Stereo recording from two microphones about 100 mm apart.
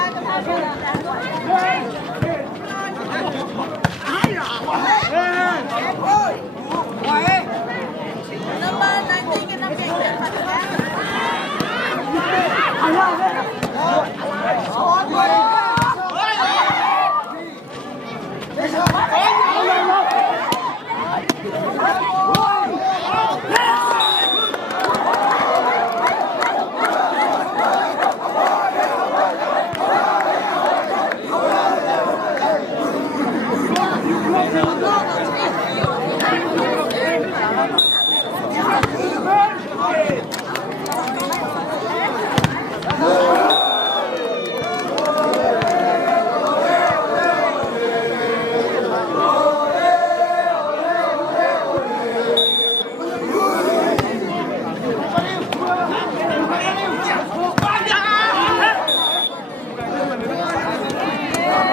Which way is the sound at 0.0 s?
35° left (ahead or behind).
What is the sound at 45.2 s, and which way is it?
Crowd, 30° left (ahead or behind).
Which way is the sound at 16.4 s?
50° left (ahead or behind).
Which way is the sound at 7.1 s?
30° left (ahead or behind).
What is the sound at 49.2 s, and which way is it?
Chant, 30° left (ahead or behind).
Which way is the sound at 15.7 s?
10° left (ahead or behind).